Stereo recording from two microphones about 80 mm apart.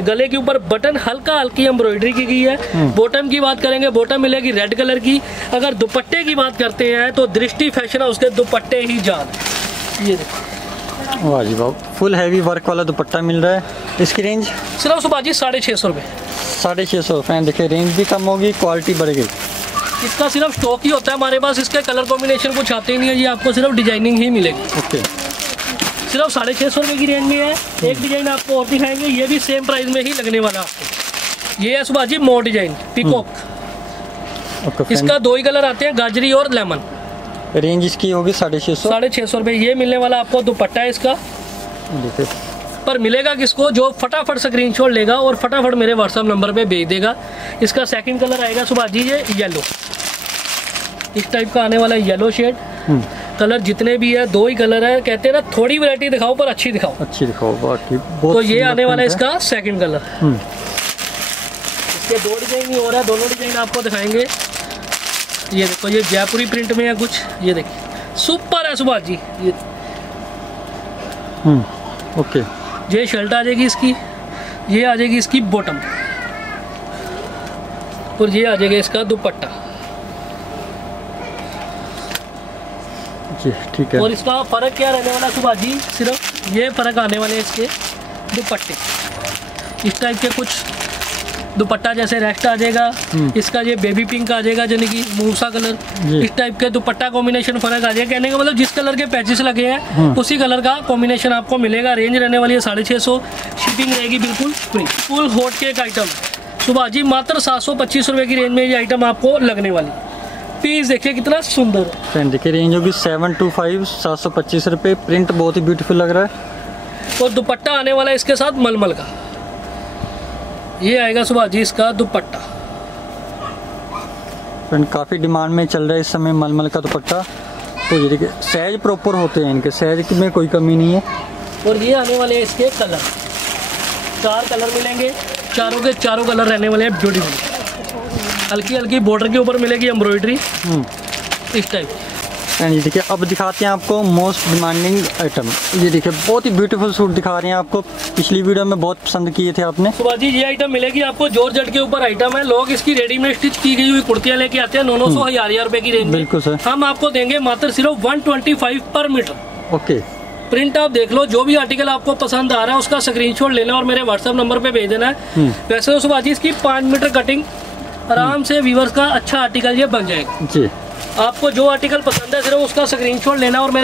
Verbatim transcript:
गले के ऊपर बटन हल्का हल्की एम्ब्रॉयडरी की गई है। बॉटम की बात करेंगे, बॉटम मिलेगी रेड कलर की। अगर दुपट्टे की बात करते हैं तो दृष्टि फैशन हाउस के दुपट्टे ही जान। ये देखो, वाह जी वाह, फुल हैवी वर्क वाला दुपट्टा मिल रहा है। इसकी रेंज सिर्फ सुबह जी साढ़े छः सौ रुपये साढ़े छः सौ रुपये देखिए, रेंज भी कम होगी, क्वालिटी बढ़ेगी। इसका सिर्फ स्टॉक ही होता है हमारे पास, इसके कलर कॉम्बिनेशन कुछ आते ही नहीं है जी, आपको सिर्फ डिजाइनिंग ही मिलेगी। ओके, सिर्फ साढ़े छः सौ रुपये की रेंज में है। एक डिजाइन आपको और दिखाएंगे, ये भी सेम प्राइस में ही लगने वाला आपको। ये है सुबह जी मोर डिजाइन पीकॉक, इसका दो ही कलर आते हैं, गाजरी और लेमन। रेंज इसकी होगी साढ़े छः सौ साढ़े छः सौ रुपये। ये मिलने वाला आपको दुपट्टा है इसका, पर मिलेगा किसको? जो फटाफट स्क्रीनशॉट लेगा और फटाफट मेरे व्हाट्सएप नंबर पे भेज देगा। इसका सेकंड कलर आएगा सुबह जी ये येलो, इस टाइप का आने वाला येलो शेड। कलर जितने भी है दो ही कलर है, कहते हैं ना थोड़ी वैरायटी दिखाओ पर अच्छी दिखाओ, अच्छी दिखाओ बाकी। तो ये आने वाला है इसका सेकंड कलर। इसके दो डिजाइन ही हो रहा है, दोनों डिजाइन आपको दिखाएंगे। ये देखो, ये जयपुरी प्रिंट में है कुछ, ये देखिए सुपर है सुभाष जी। ये ओके, ये शर्ट आ जाएगी इसकी, ये आ जाएगी इसकी बॉटम, और ये आ जाएगा इसका दुपट्टा जी, ठीक है। और इसका फर्क क्या रहने वाला सुभाष जी? सिर्फ ये फर्क आने वाले हैं इसके दुपट्टे। इस टाइप के कुछ दुपट्टा जैसे रेस्ट आ जाएगा, इसका ये बेबी पिंक आ जाएगा, यानी कि मूसा कलर। इस टाइप के दुपट्टा कॉम्बिनेशन फर्क आ जाएगा। कहने का मतलब जिस कलर के पैचेस लगे हैं उसी कलर का कॉम्बिनेशन आपको मिलेगा। रेंज रहने वाली है साढ़े छः सौ, शिपिंग रहेगी बिल्कुल free. Full hot cake item Subhash ji मात्र सात सौ पच्चीस रुपये की रेंज में ये आइटम आपको लगने वाली। पीस देखिए कितना सुंदर है। देखिए रेंज होगी सेवन टू फाइव सात सौ पच्चीस रुपये। प्रिंट बहुत ही ब्यूटीफुल लग रहा है। और दुपट्टा आने वाला है इसके साथ मलमल का। ये आएगा सुभाष जी इसका दुपट्टा। फ्रेंड काफ़ी डिमांड में चल रहा है इस समय मलमल का दुपट्टा। तो ये देखिए साइज प्रॉपर होते हैं इनके, साइज में कोई कमी नहीं है। और ये आने वाले हैं इसके कलर, चार कलर मिलेंगे, चारों के चारों कलर रहने वाले हैं ब्यूटीफुल। हल्की हल्की बॉर्डर के ऊपर मिलेगी एम्ब्रॉयडरी इस टाइप। एंड ये देखिए अब दिखाते हैं आपको मोस्ट डिमांडिंग आइटम। ये देखिए बहुत ही ब्यूटीफुल सूट दिखा रहे हैं आपको, पिछली वीडियो में बहुत पसंद किए थे आपने। सुभाष जी ये आइटम मिलेगी आपको जॉर्जेट के ऊपर आइटम है। लोग इसकी रेडीमेड स्टिच की गई हुई कुर्तियां लेके आते हैं नौ नौ सौ हजार हजार रुपए की रेंज। बिल्कुल सर, हम आपको देंगे मात्र सिर्फ वन ट्वेंटी फाइव पर मीटर। ओके, प्रिंट आप देख लो, जो भी आर्टिकल आपको पसंद आ रहा है उसका स्क्रीनशॉट लेना और मेरे व्हाट्सएप नंबर पे भेज देना है। वैसे तो सुभाष जी इसकी पाँच मीटर कटिंग आराम से व्यूअर्स का अच्छा आर्टिकल ये बन जाएगा जी। आपको जो आर्टिकल पसंद है सिर्फ उसका स्क्रीनशॉट लेना और मेरे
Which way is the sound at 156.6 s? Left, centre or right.
Centre.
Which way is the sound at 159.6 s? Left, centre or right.
Centre.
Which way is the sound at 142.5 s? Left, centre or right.
Centre.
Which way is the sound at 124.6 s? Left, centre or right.
Left.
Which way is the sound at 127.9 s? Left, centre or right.
Left.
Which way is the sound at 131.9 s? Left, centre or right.
Right.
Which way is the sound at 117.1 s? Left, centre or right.
Centre.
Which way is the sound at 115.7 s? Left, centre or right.
Centre.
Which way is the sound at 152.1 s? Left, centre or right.
Centre.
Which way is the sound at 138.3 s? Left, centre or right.
Centre.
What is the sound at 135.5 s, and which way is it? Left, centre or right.
Speech, centre.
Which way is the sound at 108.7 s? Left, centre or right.
Centre.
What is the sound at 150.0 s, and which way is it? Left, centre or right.
A man's voice, centre.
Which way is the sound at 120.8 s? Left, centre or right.
Centre.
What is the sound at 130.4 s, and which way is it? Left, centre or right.
A child's voice, left.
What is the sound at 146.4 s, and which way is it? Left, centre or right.
Speech, centre.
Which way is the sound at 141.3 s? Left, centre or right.
Centre.